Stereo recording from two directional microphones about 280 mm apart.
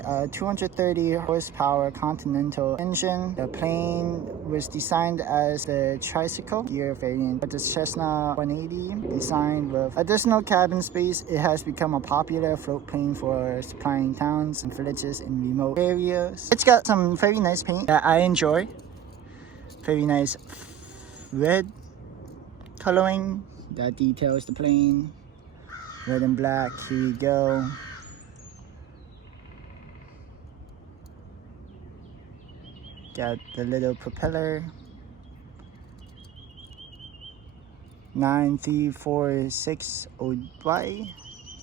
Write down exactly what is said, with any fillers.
A two hundred thirty horsepower Continental engine. The plane was designed as the tricycle gear variant, but the Cessna one eighty designed with additional cabin space. It has become a popular float plane for supplying towns and villages in remote areas. It's got some very nice paint that I enjoy. Very nice red coloring that details the plane. Red and black, here you go. Got the little propeller. nine three four six O Y.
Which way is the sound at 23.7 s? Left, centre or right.
Centre.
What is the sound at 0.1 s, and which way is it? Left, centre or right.
Speech, centre.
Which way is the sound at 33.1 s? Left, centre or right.
Centre.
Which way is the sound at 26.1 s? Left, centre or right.
Centre.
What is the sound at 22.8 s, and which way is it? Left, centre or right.
A woman's voice, centre.